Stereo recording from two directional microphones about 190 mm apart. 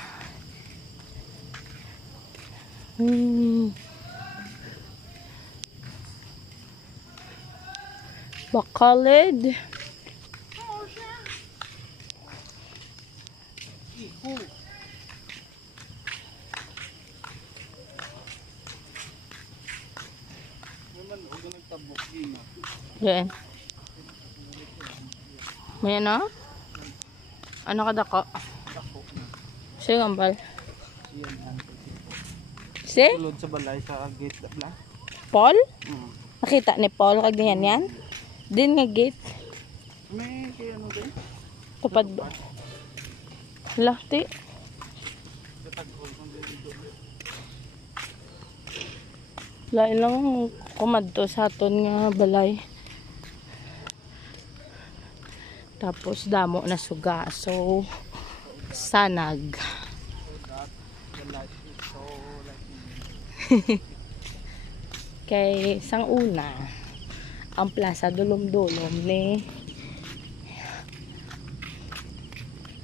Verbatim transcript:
Bakalid. Yan. May ano? Ano ka dako? Siya gambal. Si? Tulod sa balay sa gate na. Paul? Mm. Nakita ni Paul kag ganyan yan? Din nga gate. May kaya ano din? Tupad ba? Lahti. Lain lang kumadto sa aton nga balay. Tapos damo na suga. So sanag. Kay sang una ang plaza dulom-dulom ni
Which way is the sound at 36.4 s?
20° left (ahead or behind).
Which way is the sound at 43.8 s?
10° left (ahead or behind).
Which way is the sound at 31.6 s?
10° right (ahead or behind).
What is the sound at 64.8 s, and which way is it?
Speech, 30° left (ahead or behind).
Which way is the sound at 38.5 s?
25° left (ahead or behind).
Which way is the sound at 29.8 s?
20° left (ahead or behind).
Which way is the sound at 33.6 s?
30° right (ahead or behind).